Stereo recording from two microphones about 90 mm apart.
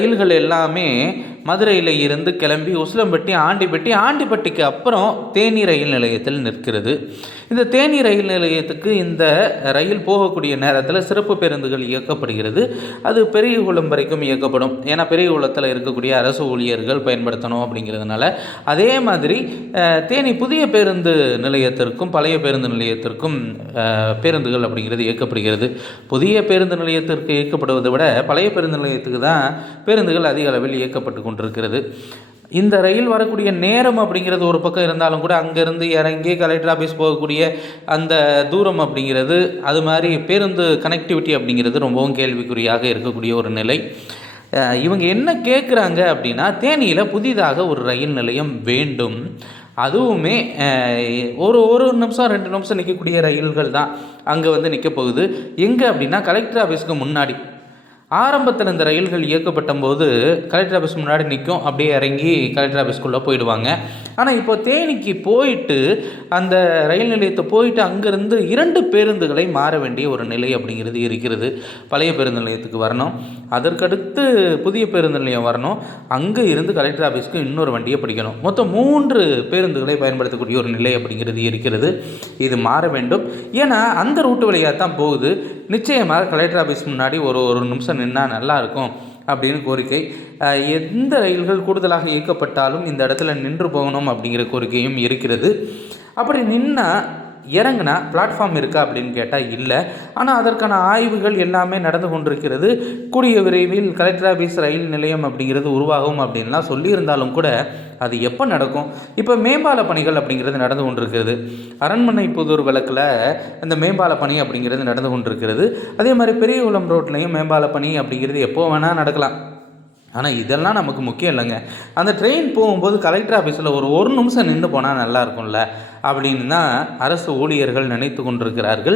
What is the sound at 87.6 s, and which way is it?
A man's voice, 5° left (ahead or behind).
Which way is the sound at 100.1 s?
45° left (ahead or behind).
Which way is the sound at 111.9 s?
5° left (ahead or behind).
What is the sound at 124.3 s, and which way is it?
A man's voice, 40° left (ahead or behind).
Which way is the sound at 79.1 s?
15° left (ahead or behind).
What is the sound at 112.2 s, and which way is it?
A man's voice, 15° left (ahead or behind).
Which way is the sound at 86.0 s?
15° left (ahead or behind).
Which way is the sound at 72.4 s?
35° left (ahead or behind).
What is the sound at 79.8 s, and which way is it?
A man's voice, 40° left (ahead or behind).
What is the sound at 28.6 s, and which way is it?
Speech, 35° left (ahead or behind).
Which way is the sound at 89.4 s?
35° left (ahead or behind).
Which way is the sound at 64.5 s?
30° left (ahead or behind).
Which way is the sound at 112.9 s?
40° left (ahead or behind).